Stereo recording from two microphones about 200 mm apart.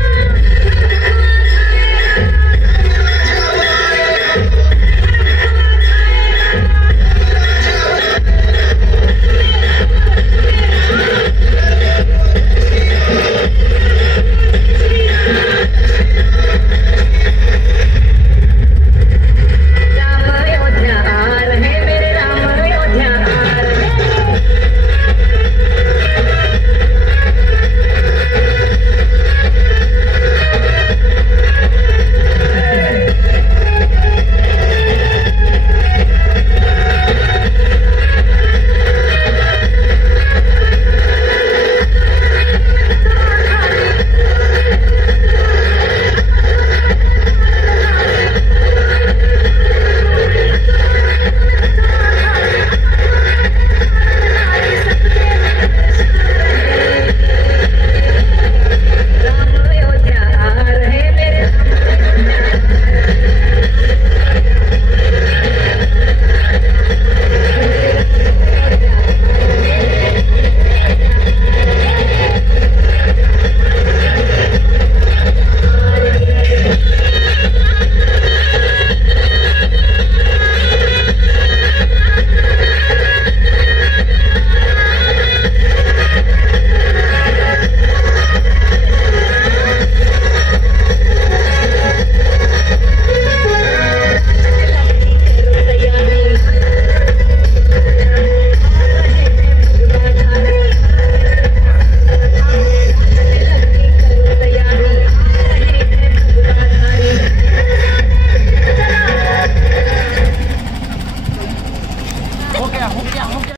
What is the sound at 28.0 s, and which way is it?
Music, 50° left (ahead or behind).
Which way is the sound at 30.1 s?
50° left (ahead or behind).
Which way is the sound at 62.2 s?
55° left (ahead or behind).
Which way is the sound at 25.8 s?
50° left (ahead or behind).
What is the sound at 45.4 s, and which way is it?
Music, 55° left (ahead or behind).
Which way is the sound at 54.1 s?
55° left (ahead or behind).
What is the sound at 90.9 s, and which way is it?
Music, 55° left (ahead or behind).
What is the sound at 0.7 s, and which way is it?
Music, 55° left (ahead or behind).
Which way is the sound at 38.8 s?
55° left (ahead or behind).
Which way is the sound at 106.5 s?
50° left (ahead or behind).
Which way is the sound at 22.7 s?
55° left (ahead or behind).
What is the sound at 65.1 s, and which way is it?
Vehicle, 50° left (ahead or behind).